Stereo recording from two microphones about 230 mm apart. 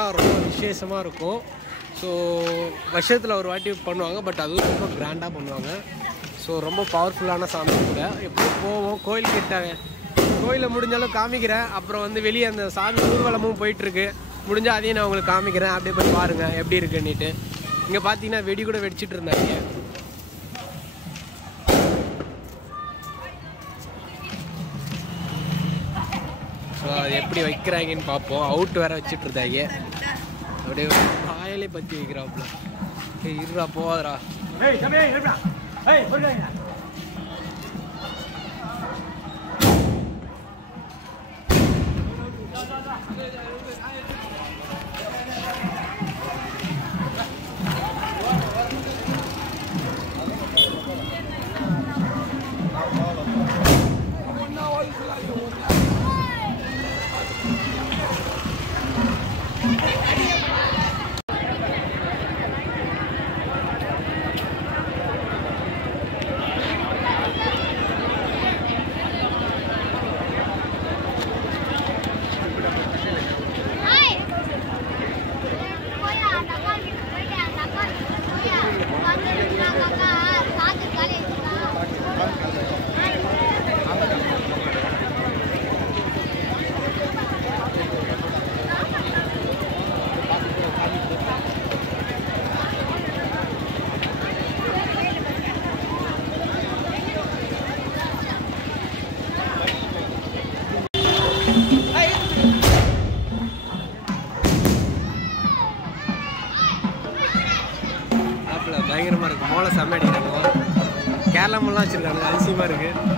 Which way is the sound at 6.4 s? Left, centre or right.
Centre.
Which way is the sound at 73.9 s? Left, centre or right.
Left.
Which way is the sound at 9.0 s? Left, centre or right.
Centre.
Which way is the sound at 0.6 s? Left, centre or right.
Centre.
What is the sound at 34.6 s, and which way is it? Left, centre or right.
A man's voice, right.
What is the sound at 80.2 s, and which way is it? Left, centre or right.
Vehicle, centre.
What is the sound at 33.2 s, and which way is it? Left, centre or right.
Speech, centre.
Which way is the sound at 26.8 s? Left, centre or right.
Centre.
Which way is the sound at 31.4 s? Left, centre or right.
Centre.